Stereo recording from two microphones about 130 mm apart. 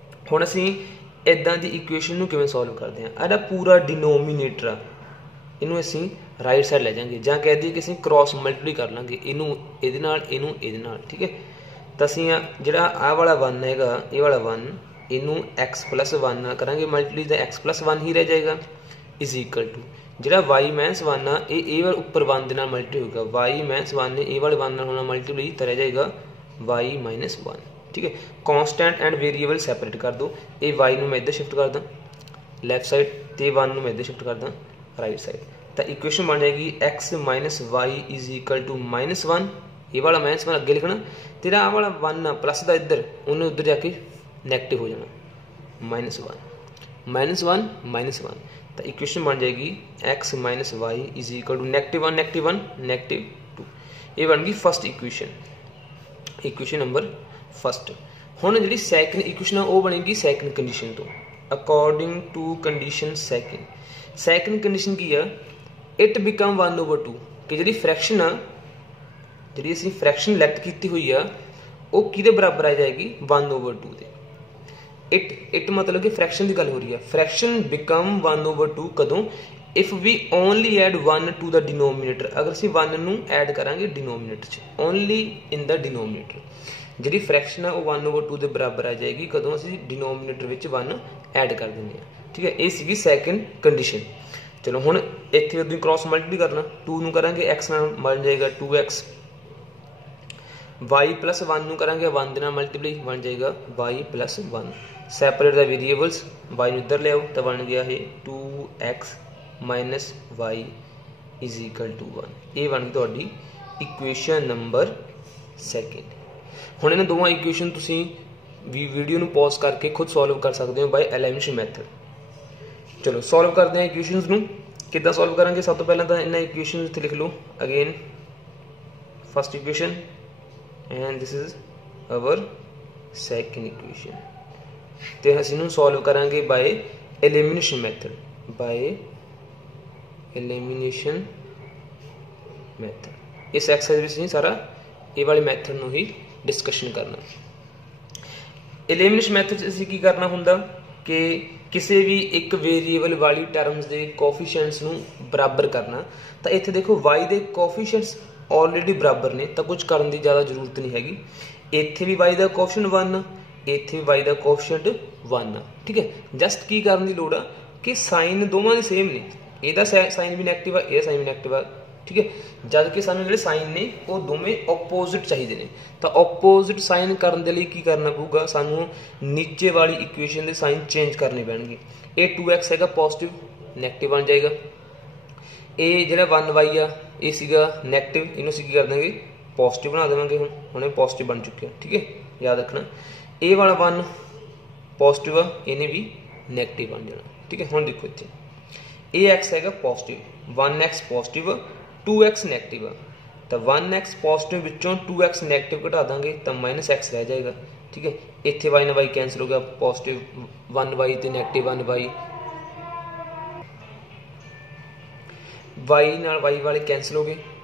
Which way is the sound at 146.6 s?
40° left (ahead or behind).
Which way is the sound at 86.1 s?
35° left (ahead or behind).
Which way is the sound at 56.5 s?
20° left (ahead or behind).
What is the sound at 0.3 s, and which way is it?
A man's voice, 15° left (ahead or behind).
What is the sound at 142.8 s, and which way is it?
A man's voice, 25° left (ahead or behind).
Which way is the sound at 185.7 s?
35° left (ahead or behind).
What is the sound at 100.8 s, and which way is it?
A man's voice, 25° left (ahead or behind).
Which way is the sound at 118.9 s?
25° left (ahead or behind).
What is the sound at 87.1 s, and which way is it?
A man's voice, 35° left (ahead or behind).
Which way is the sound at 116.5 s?
25° left (ahead or behind).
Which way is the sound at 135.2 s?
25° left (ahead or behind).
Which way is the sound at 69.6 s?
25° left (ahead or behind).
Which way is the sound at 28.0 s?
20° left (ahead or behind).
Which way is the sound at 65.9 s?
25° left (ahead or behind).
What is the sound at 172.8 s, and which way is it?
A man's voice, 25° left (ahead or behind).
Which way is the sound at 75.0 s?
30° left (ahead or behind).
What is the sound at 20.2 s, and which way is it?
A man's voice, 25° left (ahead or behind).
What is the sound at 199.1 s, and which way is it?
A man's voice, 35° left (ahead or behind).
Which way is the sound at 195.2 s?
30° left (ahead or behind).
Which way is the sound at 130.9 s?
25° left (ahead or behind).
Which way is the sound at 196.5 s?
35° left (ahead or behind).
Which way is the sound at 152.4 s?
25° left (ahead or behind).